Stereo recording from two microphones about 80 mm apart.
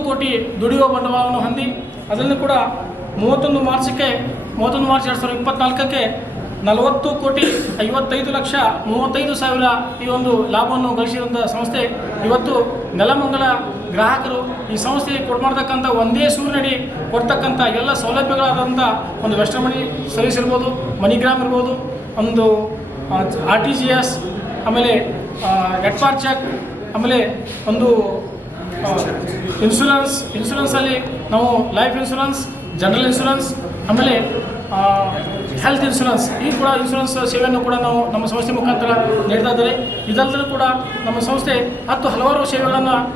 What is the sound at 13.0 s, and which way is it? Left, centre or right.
Speech, centre.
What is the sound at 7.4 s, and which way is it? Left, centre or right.
A man's voice, right.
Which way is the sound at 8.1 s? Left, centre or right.
Centre.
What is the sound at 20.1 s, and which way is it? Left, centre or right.
Speech, centre.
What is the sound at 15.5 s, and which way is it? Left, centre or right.
A man's voice, centre.